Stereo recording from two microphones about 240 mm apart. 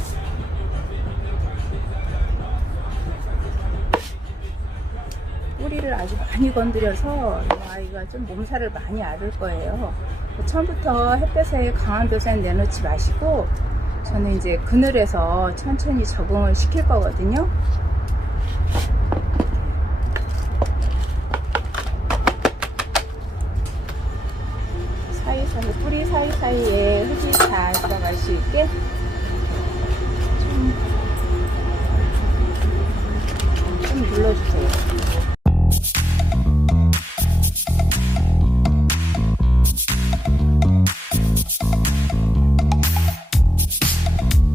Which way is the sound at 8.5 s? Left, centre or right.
Centre.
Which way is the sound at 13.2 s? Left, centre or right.
Right.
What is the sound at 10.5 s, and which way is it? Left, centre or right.
Speech, centre.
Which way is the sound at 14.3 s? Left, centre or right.
Centre.